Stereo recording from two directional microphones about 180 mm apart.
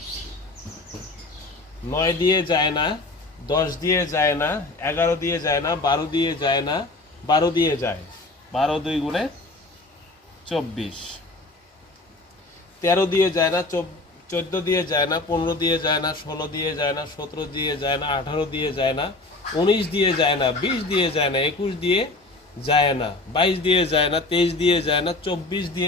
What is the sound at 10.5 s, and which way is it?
Speech, centre (ahead or behind).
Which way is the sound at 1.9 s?
20° left (ahead or behind).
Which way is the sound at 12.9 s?
20° left (ahead or behind).